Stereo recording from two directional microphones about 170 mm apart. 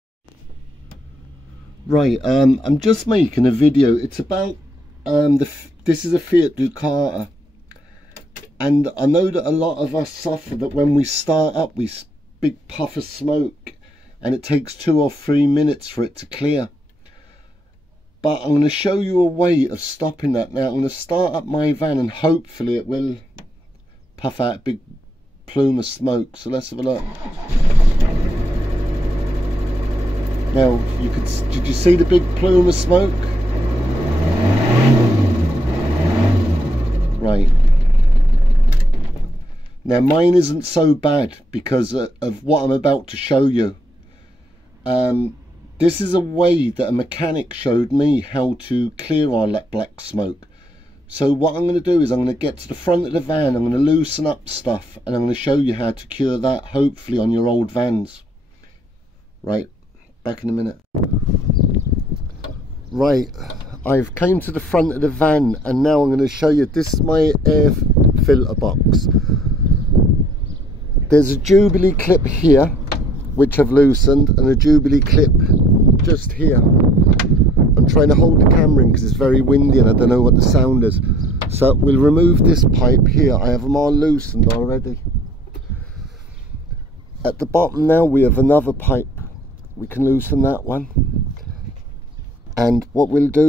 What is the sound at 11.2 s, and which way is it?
Speech, 25° left (ahead or behind).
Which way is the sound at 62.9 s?
Centre (ahead or behind).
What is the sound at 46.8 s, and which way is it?
Speech, 25° left (ahead or behind).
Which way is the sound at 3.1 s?
30° left (ahead or behind).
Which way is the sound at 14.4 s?
25° left (ahead or behind).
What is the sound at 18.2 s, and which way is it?
Speech, 25° left (ahead or behind).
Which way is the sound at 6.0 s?
5° right (ahead or behind).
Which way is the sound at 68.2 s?
Centre (ahead or behind).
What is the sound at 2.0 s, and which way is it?
Speech, centre (ahead or behind).